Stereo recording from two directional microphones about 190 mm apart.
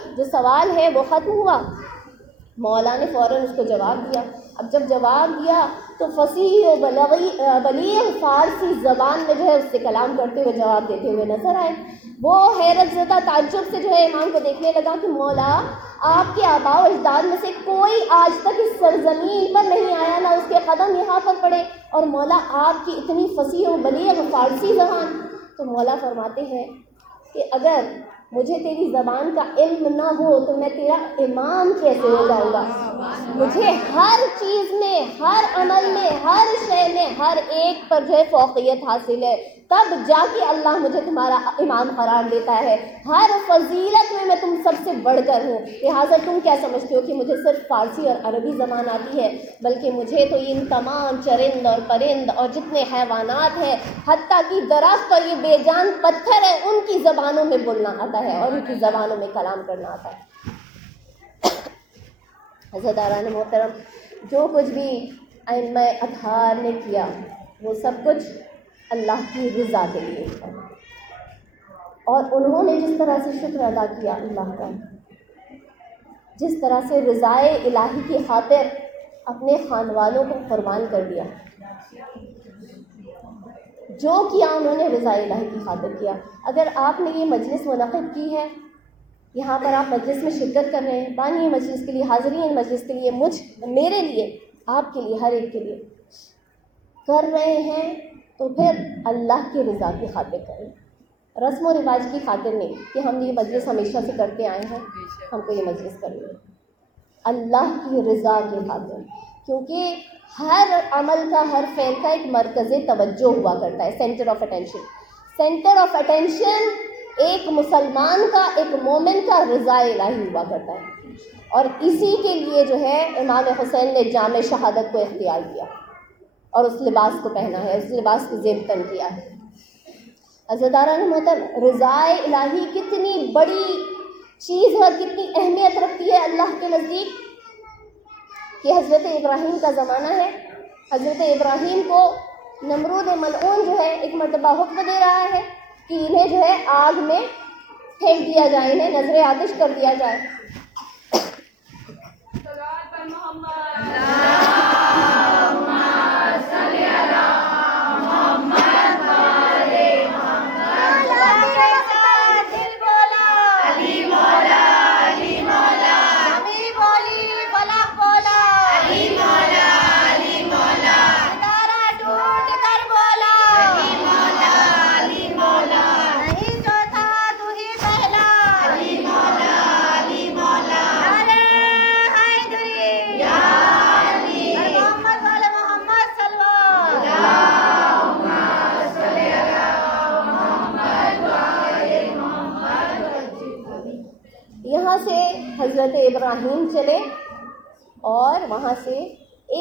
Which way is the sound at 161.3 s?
35° left (ahead or behind).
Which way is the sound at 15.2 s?
5° left (ahead or behind).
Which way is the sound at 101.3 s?
20° left (ahead or behind).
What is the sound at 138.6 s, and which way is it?
A child's voice, 20° left (ahead or behind).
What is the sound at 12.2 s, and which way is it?
A woman's voice, 10° left (ahead or behind).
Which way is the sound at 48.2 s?
35° left (ahead or behind).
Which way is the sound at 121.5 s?
20° left (ahead or behind).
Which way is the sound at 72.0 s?
15° left (ahead or behind).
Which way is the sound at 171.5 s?
30° left (ahead or behind).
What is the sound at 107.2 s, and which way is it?
A woman's voice, 20° left (ahead or behind).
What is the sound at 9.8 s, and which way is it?
A woman's voice, 30° left (ahead or behind).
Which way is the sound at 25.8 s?
30° left (ahead or behind).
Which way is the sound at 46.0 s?
10° left (ahead or behind).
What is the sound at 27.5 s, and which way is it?
A woman's voice, 30° left (ahead or behind).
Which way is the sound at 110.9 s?
20° left (ahead or behind).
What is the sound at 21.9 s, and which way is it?
A woman's voice, 35° left (ahead or behind).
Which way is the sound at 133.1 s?
20° left (ahead or behind).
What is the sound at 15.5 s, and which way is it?
A woman's voice, 30° left (ahead or behind).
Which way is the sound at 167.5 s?
25° left (ahead or behind).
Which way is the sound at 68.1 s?
15° left (ahead or behind).